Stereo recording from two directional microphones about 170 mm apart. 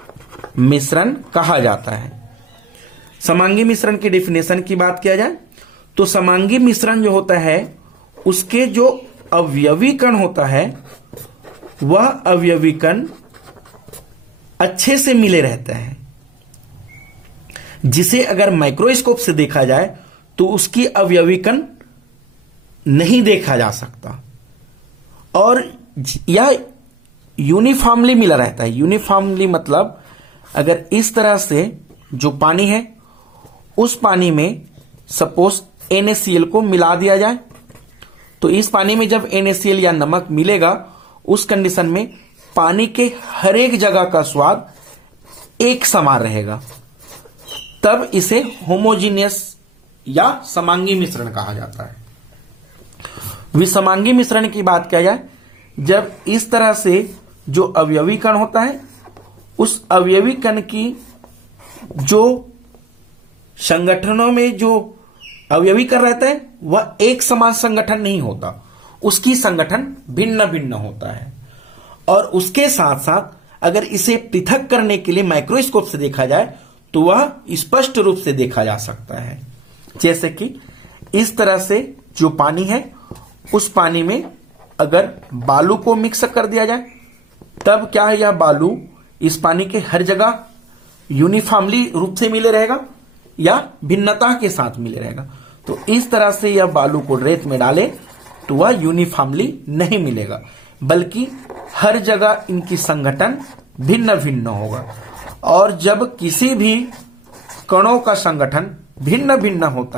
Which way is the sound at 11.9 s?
50° right (ahead or behind).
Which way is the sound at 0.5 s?
30° right (ahead or behind).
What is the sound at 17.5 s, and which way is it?
Speech, 50° right (ahead or behind).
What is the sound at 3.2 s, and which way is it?
Speech, 55° right (ahead or behind).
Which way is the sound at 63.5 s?
45° right (ahead or behind).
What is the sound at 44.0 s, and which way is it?
Speech, 30° right (ahead or behind).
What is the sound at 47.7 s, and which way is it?
Speech, 25° right (ahead or behind).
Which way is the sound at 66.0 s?
40° right (ahead or behind).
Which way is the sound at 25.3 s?
45° right (ahead or behind).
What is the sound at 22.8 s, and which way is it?
Speech, 50° right (ahead or behind).